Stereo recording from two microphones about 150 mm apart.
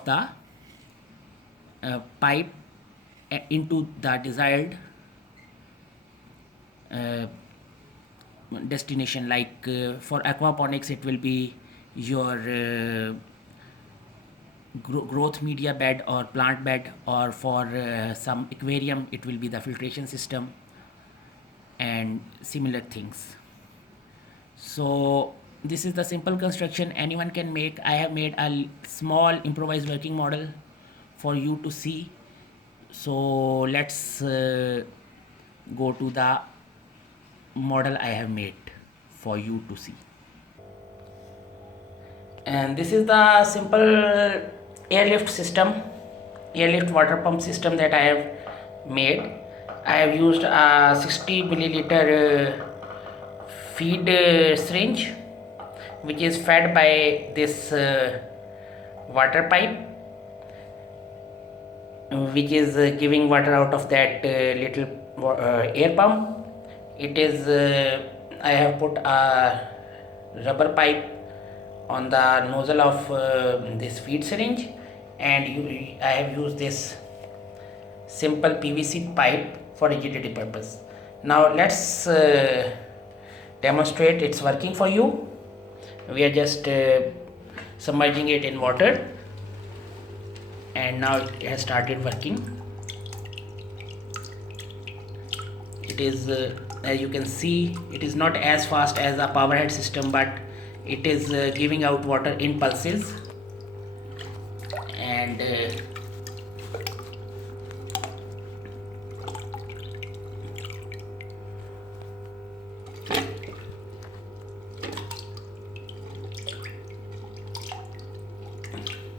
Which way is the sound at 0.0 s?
90° left.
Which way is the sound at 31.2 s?
75° left (ahead or behind).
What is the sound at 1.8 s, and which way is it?
Speech, 90° left.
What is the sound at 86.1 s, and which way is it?
Speech, 5° right (ahead or behind).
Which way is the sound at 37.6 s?
70° left (ahead or behind).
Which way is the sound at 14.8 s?
85° left.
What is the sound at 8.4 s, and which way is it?
Speech, 90° left.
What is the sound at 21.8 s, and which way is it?
Speech, 90° left.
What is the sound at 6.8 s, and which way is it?
Speech, 90° left.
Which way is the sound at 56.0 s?
Centre (ahead or behind).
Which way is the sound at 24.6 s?
85° left.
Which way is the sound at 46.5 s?
5° left (ahead or behind).